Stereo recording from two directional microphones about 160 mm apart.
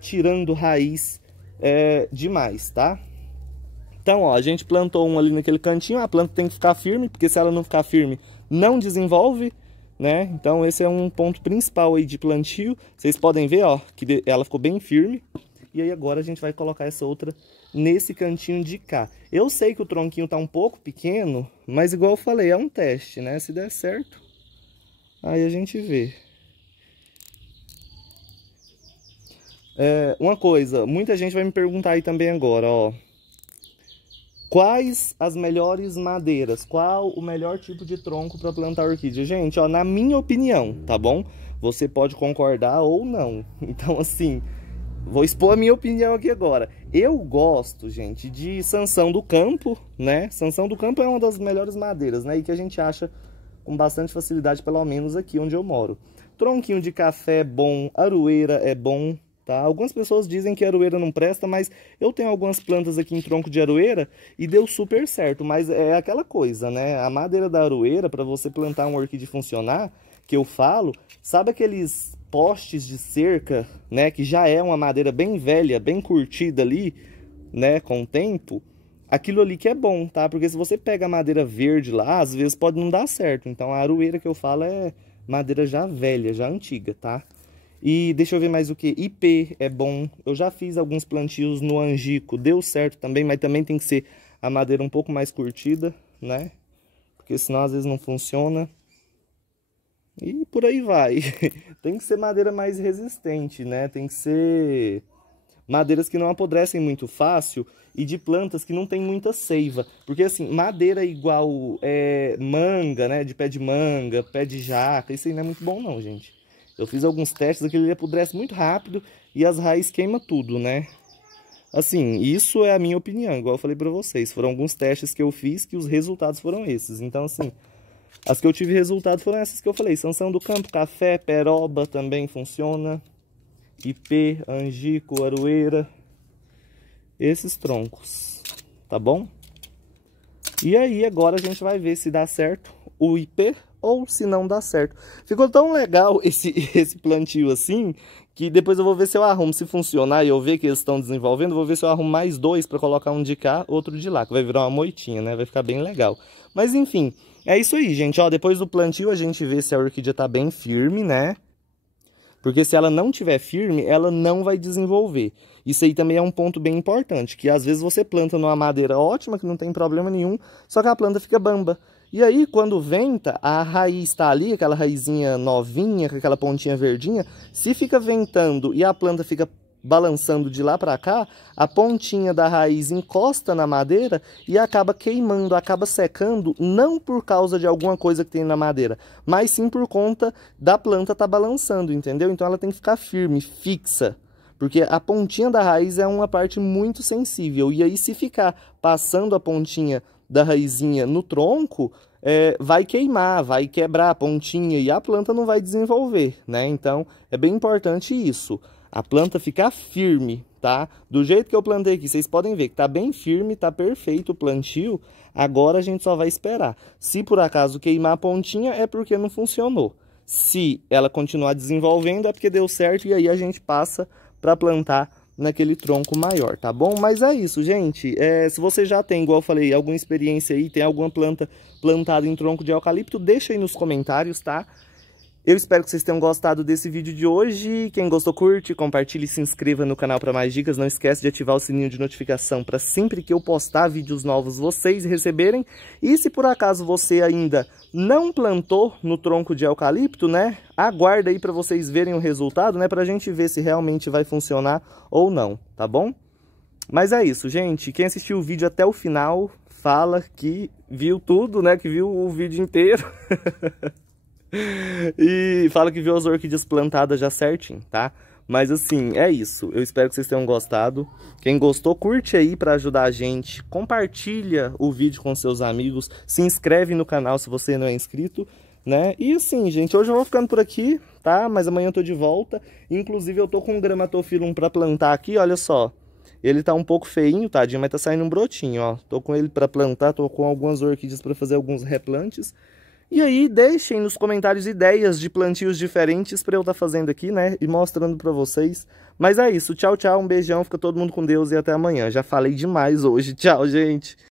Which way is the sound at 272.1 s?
15° left (ahead or behind).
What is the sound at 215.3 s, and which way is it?
Speech, 45° left (ahead or behind).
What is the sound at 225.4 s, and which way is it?
Speech, 30° left (ahead or behind).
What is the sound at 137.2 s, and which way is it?
Speech, 50° left (ahead or behind).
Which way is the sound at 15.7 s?
65° left (ahead or behind).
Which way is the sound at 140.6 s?
55° left (ahead or behind).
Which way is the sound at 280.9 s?
15° left (ahead or behind).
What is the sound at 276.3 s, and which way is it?
Speech, 15° left (ahead or behind).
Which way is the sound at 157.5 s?
50° left (ahead or behind).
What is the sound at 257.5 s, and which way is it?
Speech, 15° left (ahead or behind).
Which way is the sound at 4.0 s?
55° left (ahead or behind).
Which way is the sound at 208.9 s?
35° left (ahead or behind).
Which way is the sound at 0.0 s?
55° left (ahead or behind).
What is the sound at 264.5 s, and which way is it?
Speech, centre (ahead or behind).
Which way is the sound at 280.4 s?
25° left (ahead or behind).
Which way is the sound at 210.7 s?
35° left (ahead or behind).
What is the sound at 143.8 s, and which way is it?
Speech, 20° left (ahead or behind).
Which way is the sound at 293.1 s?
50° left (ahead or behind).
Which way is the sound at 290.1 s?
35° left (ahead or behind).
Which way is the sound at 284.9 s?
15° left (ahead or behind).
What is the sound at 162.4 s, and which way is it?
Speech, 25° left (ahead or behind).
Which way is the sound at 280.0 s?
10° left (ahead or behind).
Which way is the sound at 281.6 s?
30° left (ahead or behind).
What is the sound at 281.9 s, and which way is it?
Speech, 50° left (ahead or behind).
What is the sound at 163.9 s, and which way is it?
A man's voice, 35° left (ahead or behind).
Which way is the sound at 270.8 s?
5° right (ahead or behind).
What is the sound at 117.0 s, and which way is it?
Speech, 55° left (ahead or behind).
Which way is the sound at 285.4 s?
Centre (ahead or behind).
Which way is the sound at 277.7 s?
30° left (ahead or behind).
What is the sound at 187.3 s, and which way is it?
Speech, 25° left (ahead or behind).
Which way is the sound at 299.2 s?
10° left (ahead or behind).